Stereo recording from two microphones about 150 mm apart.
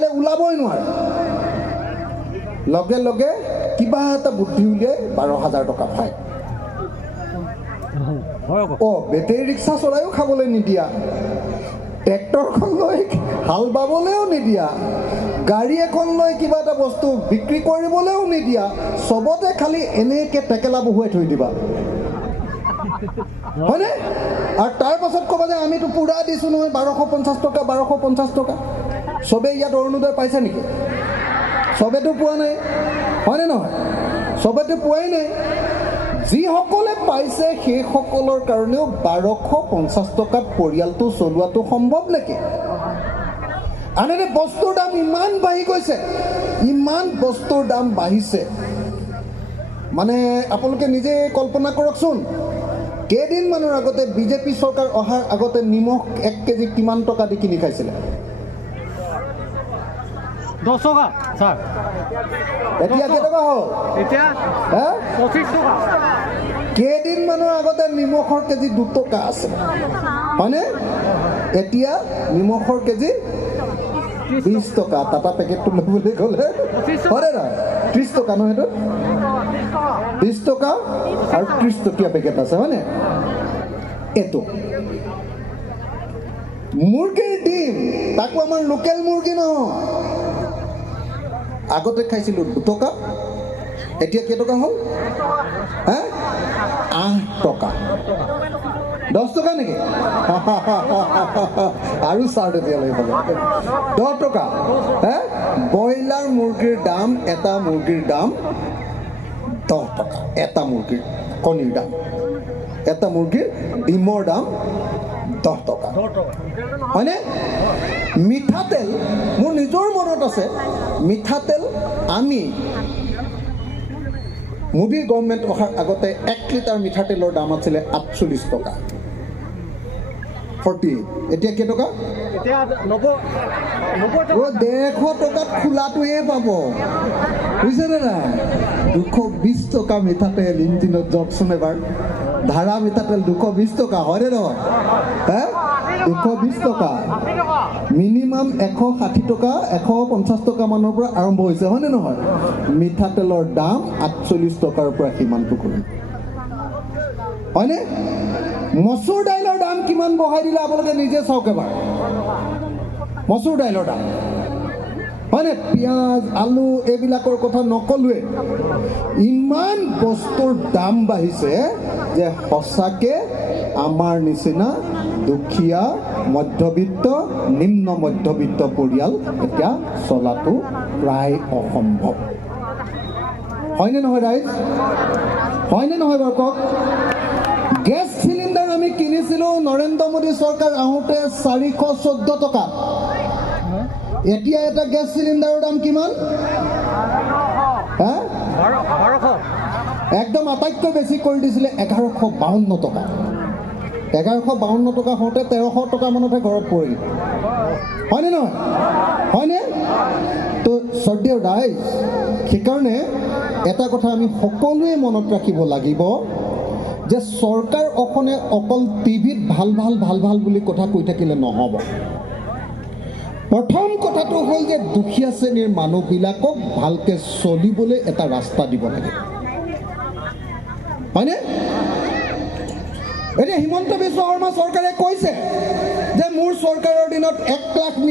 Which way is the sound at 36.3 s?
15° right (ahead or behind).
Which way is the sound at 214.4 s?
25° right (ahead or behind).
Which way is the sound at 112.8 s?
15° right (ahead or behind).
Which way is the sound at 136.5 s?
15° right (ahead or behind).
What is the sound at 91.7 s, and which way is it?
A woman's voice, 15° right (ahead or behind).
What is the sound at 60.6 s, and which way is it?
Speech, 55° left (ahead or behind).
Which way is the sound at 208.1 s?
20° right (ahead or behind).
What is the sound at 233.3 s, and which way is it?
Speech, 20° right (ahead or behind).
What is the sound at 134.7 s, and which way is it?
Speech, 15° right (ahead or behind).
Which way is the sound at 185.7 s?
10° right (ahead or behind).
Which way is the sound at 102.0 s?
15° right (ahead or behind).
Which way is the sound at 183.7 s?
15° right (ahead or behind).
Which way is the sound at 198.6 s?
90° left.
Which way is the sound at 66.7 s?
15° right (ahead or behind).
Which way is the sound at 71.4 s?
15° right (ahead or behind).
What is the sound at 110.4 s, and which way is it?
A man's voice, 15° right (ahead or behind).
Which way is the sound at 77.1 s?
15° right (ahead or behind).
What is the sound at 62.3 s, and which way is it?
Speech, 90° left.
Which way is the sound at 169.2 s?
15° right (ahead or behind).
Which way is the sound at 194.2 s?
25° right (ahead or behind).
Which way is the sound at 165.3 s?
15° right (ahead or behind).